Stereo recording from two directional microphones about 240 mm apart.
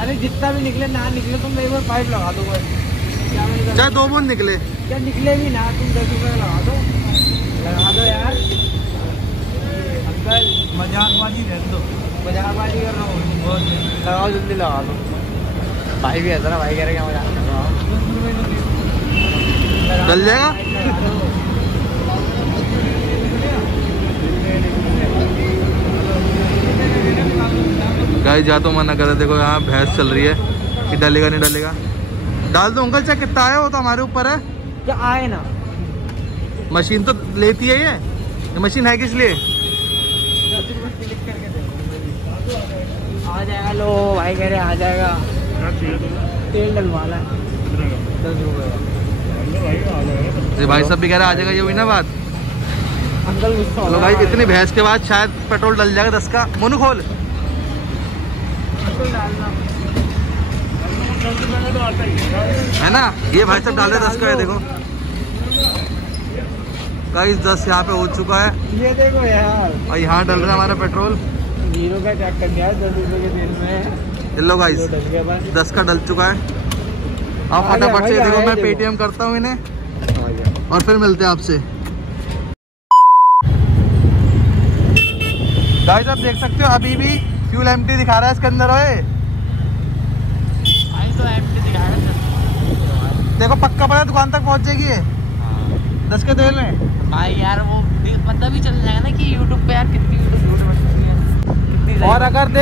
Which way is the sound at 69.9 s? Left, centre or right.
Centre.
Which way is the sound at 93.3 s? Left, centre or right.
Centre.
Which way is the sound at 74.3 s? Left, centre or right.
Centre.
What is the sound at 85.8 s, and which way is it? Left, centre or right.
Speech, centre.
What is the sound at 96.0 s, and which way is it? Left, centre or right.
Speech, centre.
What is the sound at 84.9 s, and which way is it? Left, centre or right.
Vehicle, right.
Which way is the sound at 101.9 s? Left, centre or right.
Centre.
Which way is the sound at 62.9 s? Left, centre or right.
Centre.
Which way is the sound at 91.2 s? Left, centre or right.
Centre.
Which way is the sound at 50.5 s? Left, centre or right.
Centre.